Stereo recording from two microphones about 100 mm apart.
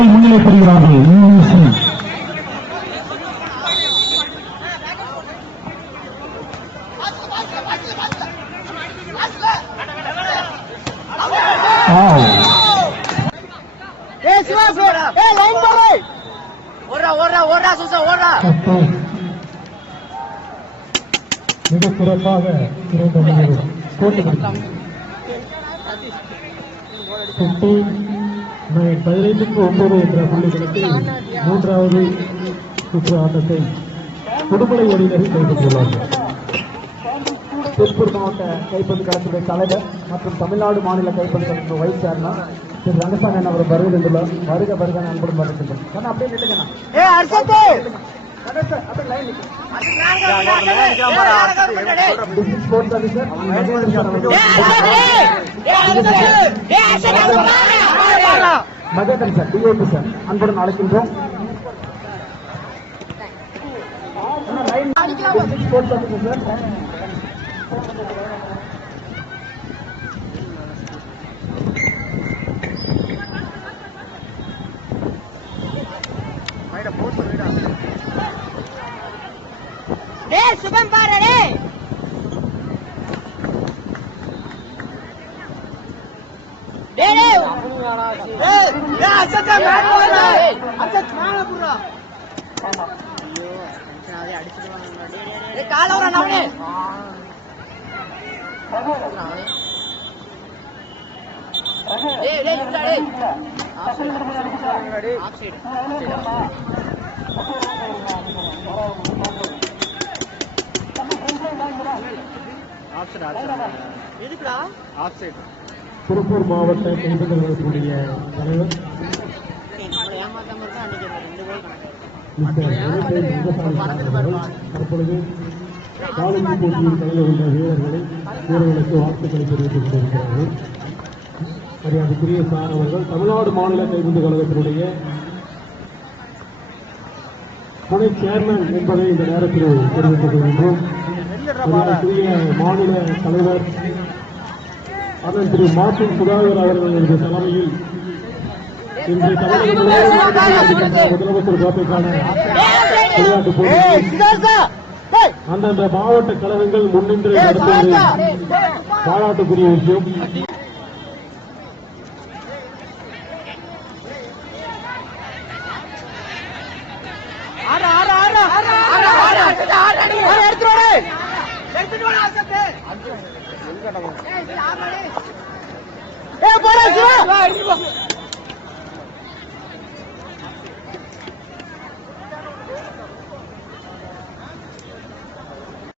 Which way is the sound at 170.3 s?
40° left (ahead or behind).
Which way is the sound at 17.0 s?
30° right (ahead or behind).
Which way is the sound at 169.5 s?
45° right (ahead or behind).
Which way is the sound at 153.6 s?
40° left (ahead or behind).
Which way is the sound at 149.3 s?
40° left (ahead or behind).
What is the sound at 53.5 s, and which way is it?
A man's voice, 45° left (ahead or behind).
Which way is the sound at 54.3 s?
50° right (ahead or behind).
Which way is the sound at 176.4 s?
45° left (ahead or behind).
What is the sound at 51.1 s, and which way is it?
Speech, 35° right (ahead or behind).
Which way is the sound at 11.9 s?
45° right (ahead or behind).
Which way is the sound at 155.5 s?
5° right (ahead or behind).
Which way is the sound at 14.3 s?
50° left (ahead or behind).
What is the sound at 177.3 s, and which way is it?
Speech, 50° right (ahead or behind).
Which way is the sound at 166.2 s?
Centre (ahead or behind).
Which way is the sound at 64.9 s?
40° right (ahead or behind).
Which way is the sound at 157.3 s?
40° left (ahead or behind).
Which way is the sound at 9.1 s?
30° left (ahead or behind).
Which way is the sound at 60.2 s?
5° right (ahead or behind).